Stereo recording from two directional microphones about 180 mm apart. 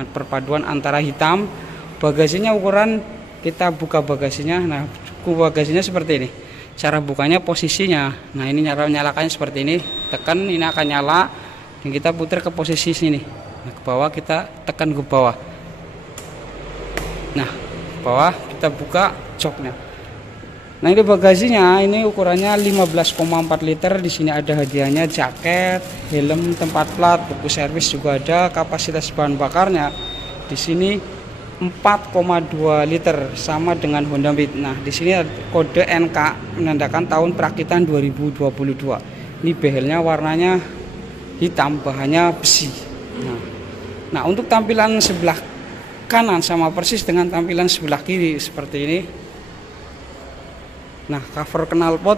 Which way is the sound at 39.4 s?
10° left (ahead or behind).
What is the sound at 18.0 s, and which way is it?
A man's voice, 5° right (ahead or behind).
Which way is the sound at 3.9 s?
5° left (ahead or behind).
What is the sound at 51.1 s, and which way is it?
A man's voice, 10° left (ahead or behind).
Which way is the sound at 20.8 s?
20° left (ahead or behind).